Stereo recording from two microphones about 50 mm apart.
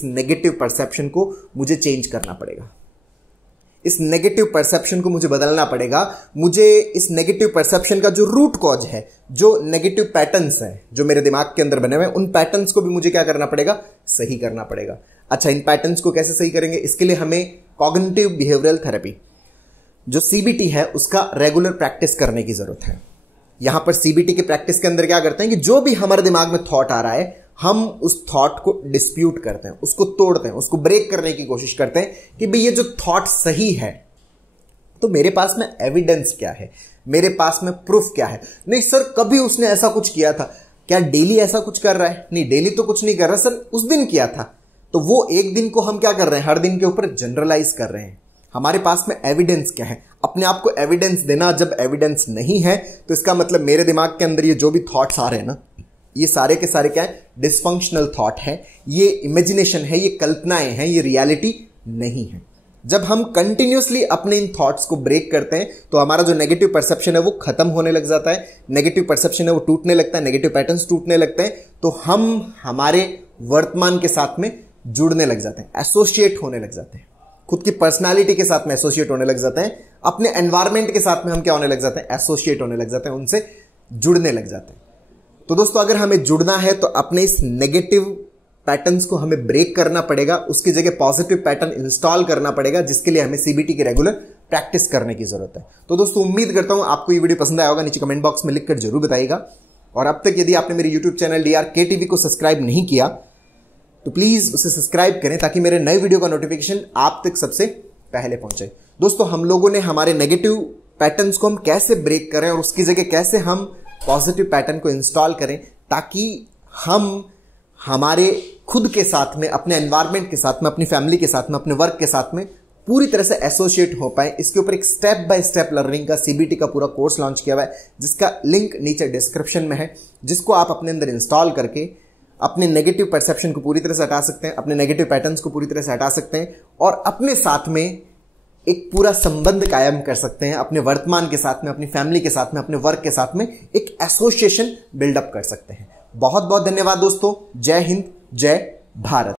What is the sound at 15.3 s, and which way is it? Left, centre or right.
Speech, right.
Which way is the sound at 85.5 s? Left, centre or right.
Right.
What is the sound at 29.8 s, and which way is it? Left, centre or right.
Speech, right.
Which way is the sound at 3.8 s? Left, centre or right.
Right.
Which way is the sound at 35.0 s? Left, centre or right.
Right.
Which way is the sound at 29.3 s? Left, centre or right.
Right.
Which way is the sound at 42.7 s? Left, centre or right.
Right.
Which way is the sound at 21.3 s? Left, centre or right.
Right.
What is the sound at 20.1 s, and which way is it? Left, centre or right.
Speech, right.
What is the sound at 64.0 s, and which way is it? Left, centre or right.
Speech, right.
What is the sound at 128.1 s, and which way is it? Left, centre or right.
Speech, right.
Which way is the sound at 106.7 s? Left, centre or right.
Right.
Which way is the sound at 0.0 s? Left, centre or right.
Right.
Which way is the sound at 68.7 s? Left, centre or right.
Right.